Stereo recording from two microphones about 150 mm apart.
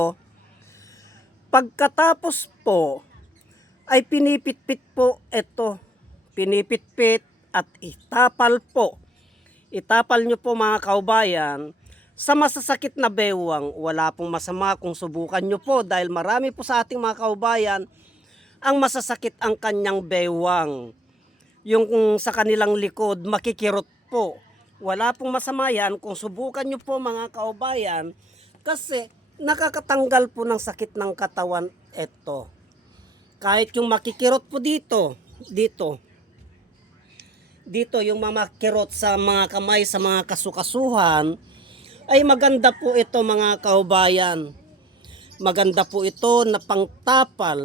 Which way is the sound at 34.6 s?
45° right (ahead or behind).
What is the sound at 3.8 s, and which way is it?
A woman's voice, 15° left (ahead or behind).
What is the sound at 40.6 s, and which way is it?
A woman's voice, 35° right (ahead or behind).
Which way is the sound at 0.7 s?
20° left (ahead or behind).